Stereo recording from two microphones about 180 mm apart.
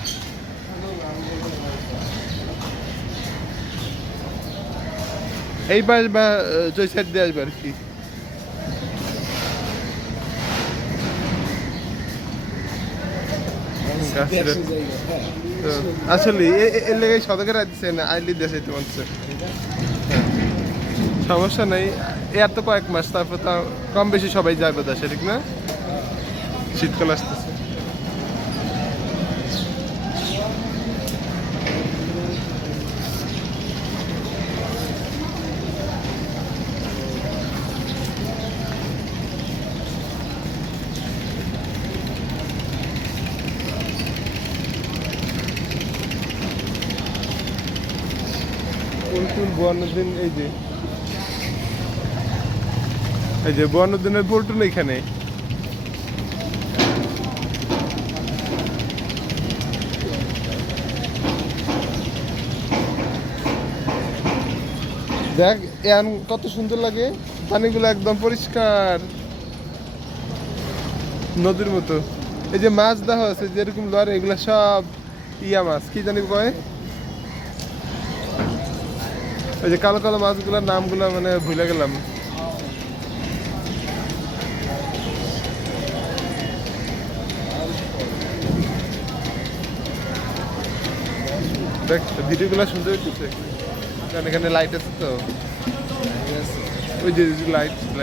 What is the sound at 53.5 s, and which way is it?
Speech, 15° left (ahead or behind).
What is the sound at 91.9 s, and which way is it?
Speech, 5° left (ahead or behind).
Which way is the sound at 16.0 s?
15° left (ahead or behind).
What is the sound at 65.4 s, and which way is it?
Speech, 25° left (ahead or behind).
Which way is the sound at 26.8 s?
Centre (ahead or behind).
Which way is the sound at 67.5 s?
20° left (ahead or behind).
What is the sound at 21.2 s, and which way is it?
Speech, 5° left (ahead or behind).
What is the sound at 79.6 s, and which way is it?
Speech, 10° left (ahead or behind).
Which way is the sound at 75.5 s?
10° left (ahead or behind).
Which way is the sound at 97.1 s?
5° left (ahead or behind).